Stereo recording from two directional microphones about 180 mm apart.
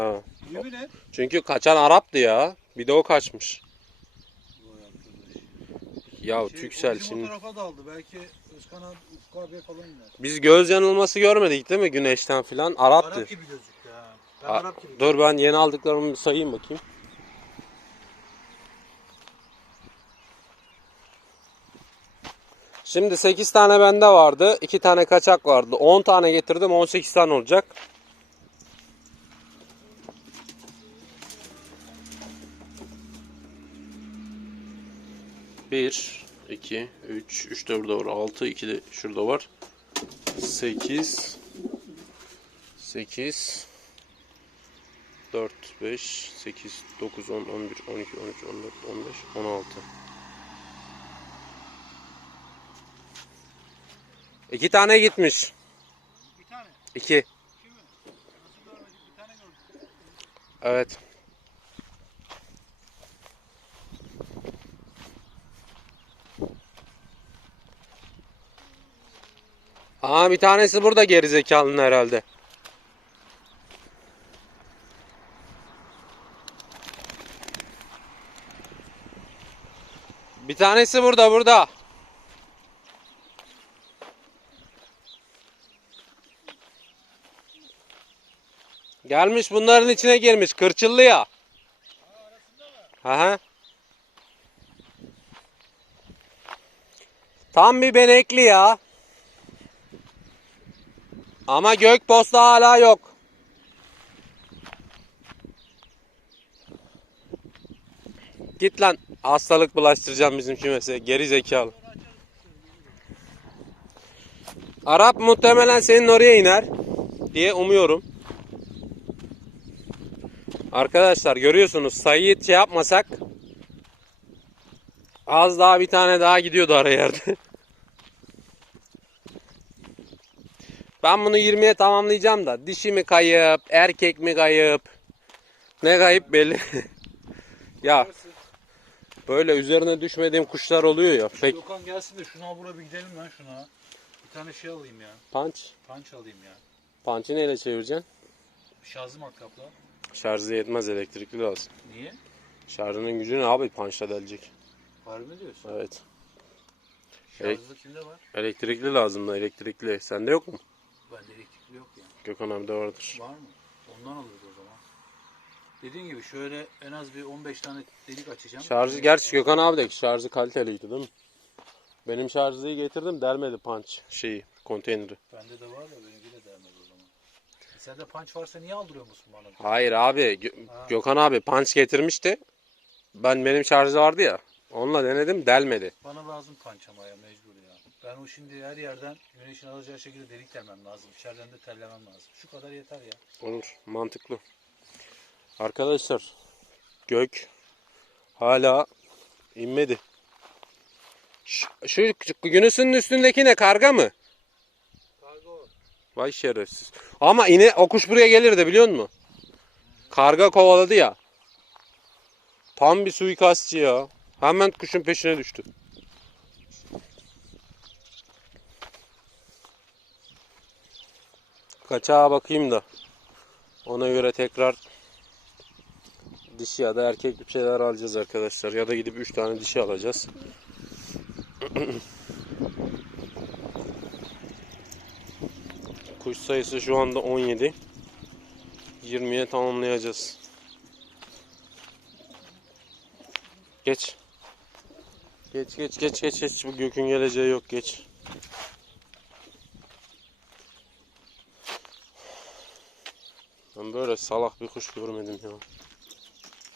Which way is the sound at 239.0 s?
5° left (ahead or behind).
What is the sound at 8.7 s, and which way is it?
Speech, 20° right (ahead or behind).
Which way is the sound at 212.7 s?
10° left (ahead or behind).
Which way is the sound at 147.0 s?
25° left (ahead or behind).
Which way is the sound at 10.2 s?
10° left (ahead or behind).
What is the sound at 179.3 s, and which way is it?
Speech, 5° left (ahead or behind).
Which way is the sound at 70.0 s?
5° left (ahead or behind).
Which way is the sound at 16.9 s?
40° left (ahead or behind).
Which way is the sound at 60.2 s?
Centre (ahead or behind).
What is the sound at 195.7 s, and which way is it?
Speech, 25° left (ahead or behind).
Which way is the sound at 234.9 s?
35° right (ahead or behind).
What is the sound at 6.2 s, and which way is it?
Speech, 5° left (ahead or behind).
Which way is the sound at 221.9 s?
15° left (ahead or behind).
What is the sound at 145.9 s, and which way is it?
Speech, centre (ahead or behind).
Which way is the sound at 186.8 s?
10° right (ahead or behind).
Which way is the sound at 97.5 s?
15° left (ahead or behind).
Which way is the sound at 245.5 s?
10° right (ahead or behind).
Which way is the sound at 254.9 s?
5° left (ahead or behind).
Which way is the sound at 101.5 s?
Centre (ahead or behind).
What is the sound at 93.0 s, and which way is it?
Speech, 10° left (ahead or behind).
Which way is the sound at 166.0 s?
10° left (ahead or behind).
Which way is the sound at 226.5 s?
20° left (ahead or behind).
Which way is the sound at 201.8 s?
10° left (ahead or behind).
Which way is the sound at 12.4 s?
20° left (ahead or behind).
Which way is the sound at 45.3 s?
Centre (ahead or behind).